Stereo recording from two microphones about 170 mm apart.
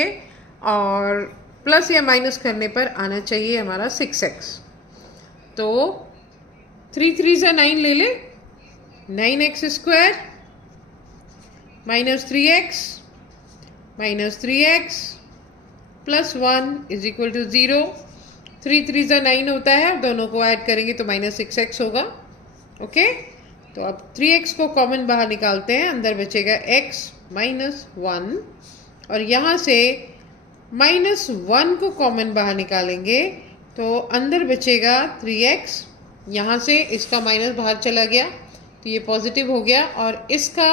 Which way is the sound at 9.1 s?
50° left (ahead or behind).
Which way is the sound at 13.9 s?
50° left (ahead or behind).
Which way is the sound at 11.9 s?
50° left (ahead or behind).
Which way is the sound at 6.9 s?
40° left (ahead or behind).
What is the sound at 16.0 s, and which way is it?
A woman's voice, 50° left (ahead or behind).